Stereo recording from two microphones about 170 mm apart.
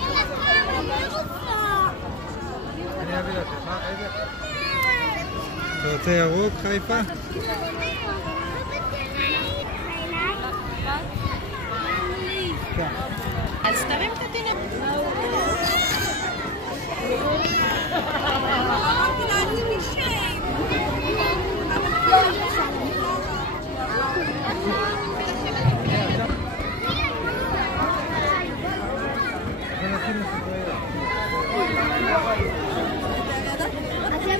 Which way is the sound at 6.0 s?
90° right.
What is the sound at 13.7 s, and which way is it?
Chatter, 40° right (ahead or behind).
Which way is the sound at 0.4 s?
25° right (ahead or behind).